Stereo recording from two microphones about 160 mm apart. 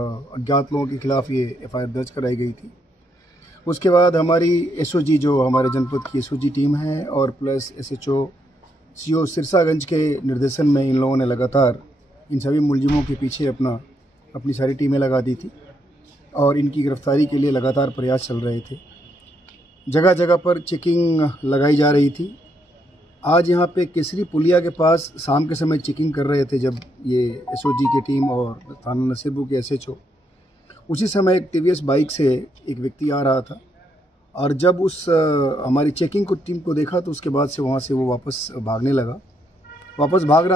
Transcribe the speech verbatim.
अज्ञात लोगों के खिलाफ ये एफ आई आर दर्ज कराई गई थी। उसके बाद हमारी एस ओ जी जो हमारे जनपद की एस ओ जी टीम है और प्लस एस एच ओ सी ओ सिरसागंज के निर्देशन में इन लोगों ने लगातार इन सभी मुलजिमों के पीछे अपना अपनी सारी टीमें लगा दी थी और इनकी गिरफ्तारी के लिए लगातार प्रयास चल रहे थे। जगह जगह पर चेकिंग लगाई जा रही थी। आज यहाँ पे केसरी पुलिया के पास शाम के समय चेकिंग कर रहे थे जब ये एस ओ जी की टीम और थाना नसीरपुर के एस एच ओ, उसी समय एक टी वी एस बाइक से एक व्यक्ति आ रहा था और जब उस हमारी चेकिंग को टीम को देखा तो उसके बाद से वहाँ से वो वापस भागने लगा। वापस भाग रहा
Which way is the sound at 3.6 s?
20° left (ahead or behind).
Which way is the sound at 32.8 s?
20° left (ahead or behind).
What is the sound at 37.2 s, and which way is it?
Speech, 25° left (ahead or behind).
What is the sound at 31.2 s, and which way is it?
Speech, 25° left (ahead or behind).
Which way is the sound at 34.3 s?
40° left (ahead or behind).